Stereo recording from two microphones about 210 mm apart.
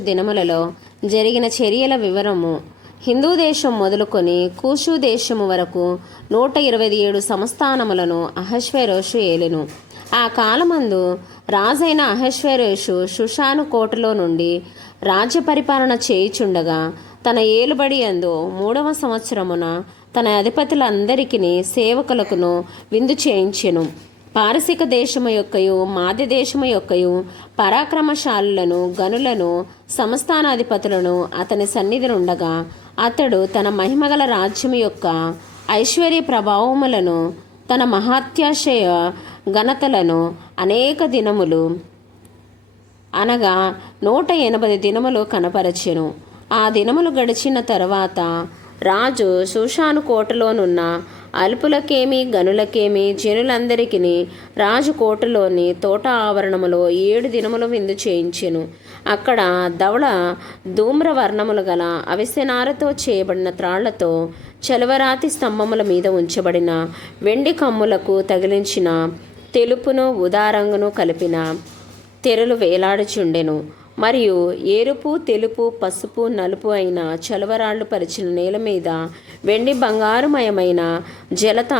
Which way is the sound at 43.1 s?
25° left (ahead or behind).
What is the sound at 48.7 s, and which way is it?
Speech, 5° left (ahead or behind).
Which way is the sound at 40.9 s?
20° left (ahead or behind).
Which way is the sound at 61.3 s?
Centre (ahead or behind).